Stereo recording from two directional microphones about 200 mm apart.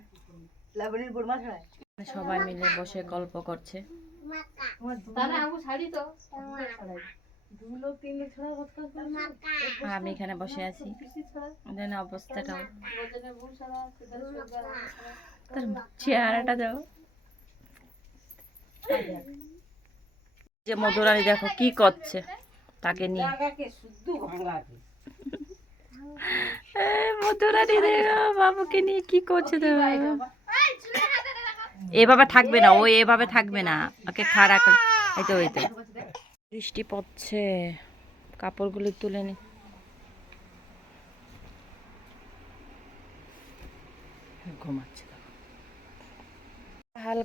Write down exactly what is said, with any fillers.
সবাই মিলে বসে গল্প করছে। আমি এখানে বসে আছি, অবস্থাটা চেহারাটা দাও। যে মধুরানী দেখো কি করছে তাকে নিয়ে। মধুরানী দেখো বাবুকে নিয়ে কি করছে। এভাবে থাকবে না, ও এভাবে থাকবে না, ওকে খারাপ হইতে হইতে। বৃষ্টি পড়ছে, কাপড়গুলো তুলে নি। ঘুমাচ্ছে, হালকা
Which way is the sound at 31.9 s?
Centre (ahead or behind).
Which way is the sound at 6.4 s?
10° left (ahead or behind).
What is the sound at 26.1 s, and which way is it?
A woman's voice, 10° left (ahead or behind).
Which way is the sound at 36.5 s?
10° left (ahead or behind).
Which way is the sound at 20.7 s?
5° left (ahead or behind).